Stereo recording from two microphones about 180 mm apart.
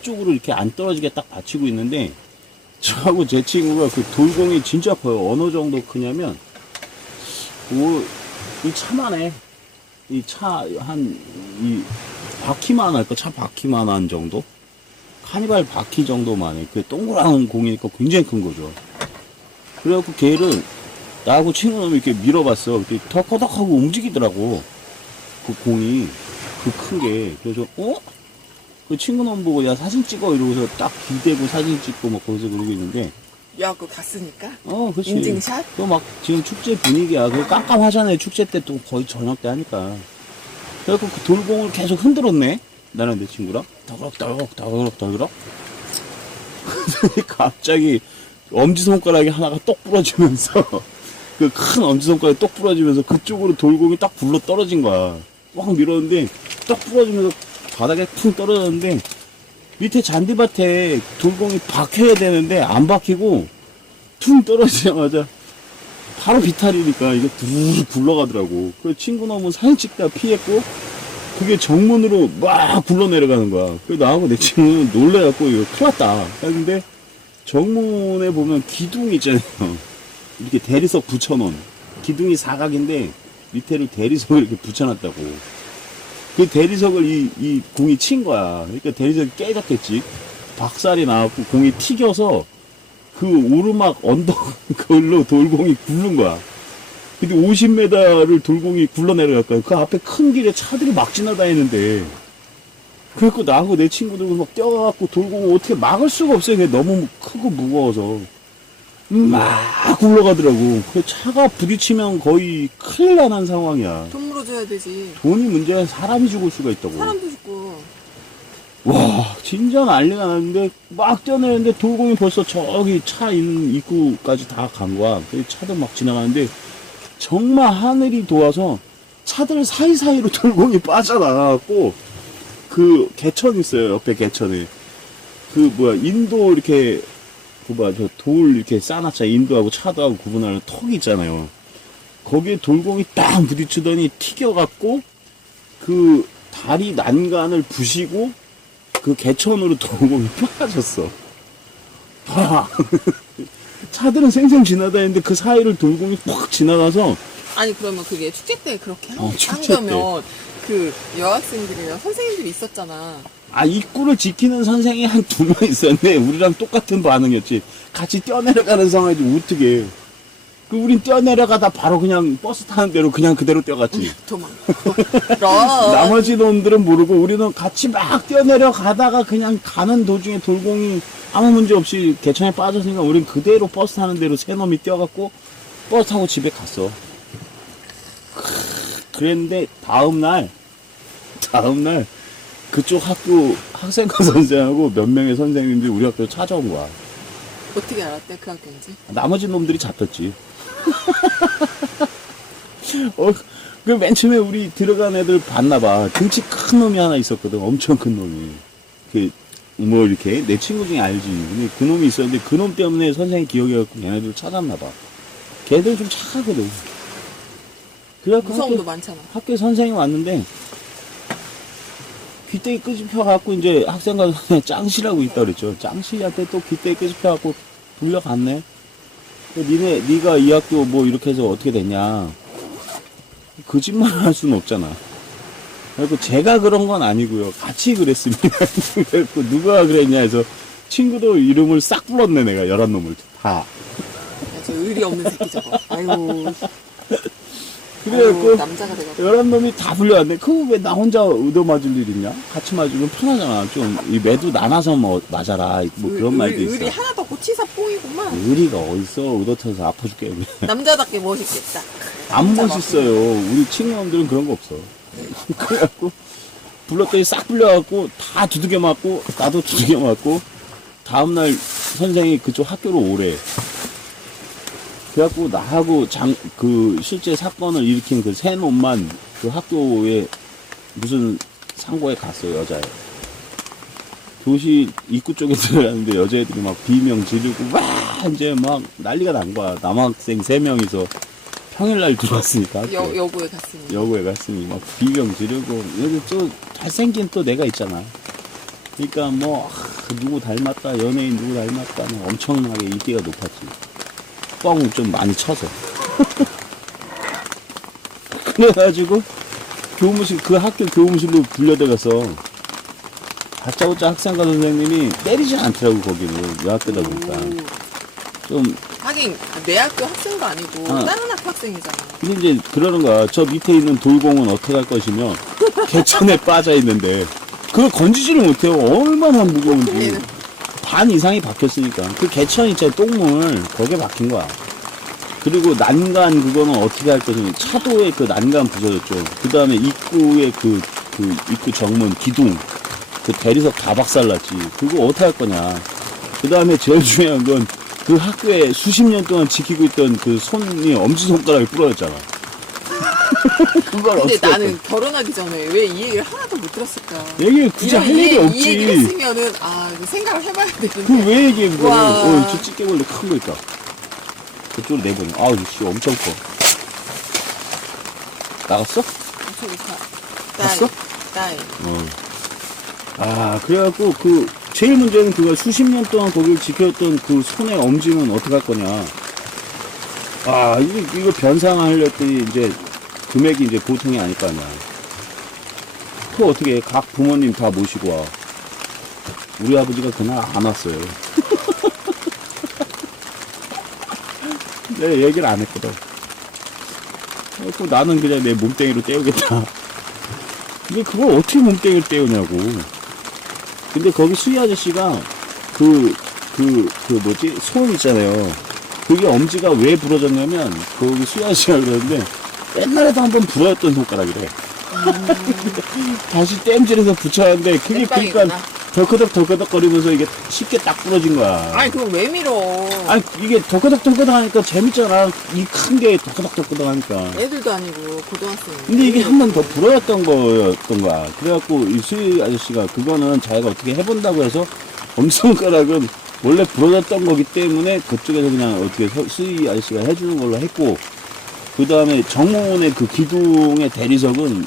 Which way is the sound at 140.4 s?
40° left (ahead or behind).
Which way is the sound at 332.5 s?
35° left (ahead or behind).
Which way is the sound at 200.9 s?
30° left (ahead or behind).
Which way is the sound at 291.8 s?
35° left (ahead or behind).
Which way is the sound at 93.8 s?
40° left (ahead or behind).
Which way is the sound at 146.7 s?
30° left (ahead or behind).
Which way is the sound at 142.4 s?
40° left (ahead or behind).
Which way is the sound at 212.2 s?
35° left (ahead or behind).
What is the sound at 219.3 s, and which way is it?
Speech, 30° left (ahead or behind).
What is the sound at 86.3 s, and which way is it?
Speech, 40° left (ahead or behind).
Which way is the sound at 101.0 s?
40° left (ahead or behind).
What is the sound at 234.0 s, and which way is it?
Speech, 35° left (ahead or behind).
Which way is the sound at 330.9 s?
30° left (ahead or behind).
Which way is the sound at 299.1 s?
35° left (ahead or behind).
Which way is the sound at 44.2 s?
35° left (ahead or behind).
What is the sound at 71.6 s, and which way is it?
Speech, 40° left (ahead or behind).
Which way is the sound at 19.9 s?
35° left (ahead or behind).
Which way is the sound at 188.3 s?
35° left (ahead or behind).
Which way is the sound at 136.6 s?
40° left (ahead or behind).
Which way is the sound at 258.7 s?
35° left (ahead or behind).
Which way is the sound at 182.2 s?
35° left (ahead or behind).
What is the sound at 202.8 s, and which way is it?
Speech, 35° left (ahead or behind).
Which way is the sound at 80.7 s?
35° left (ahead or behind).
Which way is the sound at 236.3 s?
35° left (ahead or behind).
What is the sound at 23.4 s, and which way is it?
Speech, 40° left (ahead or behind).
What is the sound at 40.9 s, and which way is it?
Speech, 30° left (ahead or behind).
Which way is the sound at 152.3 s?
35° left (ahead or behind).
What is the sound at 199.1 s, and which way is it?
Speech, 30° left (ahead or behind).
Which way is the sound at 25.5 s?
10° left (ahead or behind).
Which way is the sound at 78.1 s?
35° left (ahead or behind).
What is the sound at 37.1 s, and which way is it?
Speech, 30° left (ahead or behind).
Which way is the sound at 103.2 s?
40° left (ahead or behind).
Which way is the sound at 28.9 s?
35° left (ahead or behind).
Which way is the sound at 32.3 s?
45° left (ahead or behind).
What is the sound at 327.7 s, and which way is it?
Speech, 40° left (ahead or behind).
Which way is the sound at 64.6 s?
35° left (ahead or behind).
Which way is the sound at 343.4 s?
35° left (ahead or behind).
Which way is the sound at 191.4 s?
40° left (ahead or behind).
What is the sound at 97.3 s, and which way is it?
Speech, 40° left (ahead or behind).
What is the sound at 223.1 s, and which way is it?
Speech, 30° left (ahead or behind).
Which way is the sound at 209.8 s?
45° left (ahead or behind).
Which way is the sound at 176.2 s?
30° left (ahead or behind).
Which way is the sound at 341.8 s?
45° left (ahead or behind).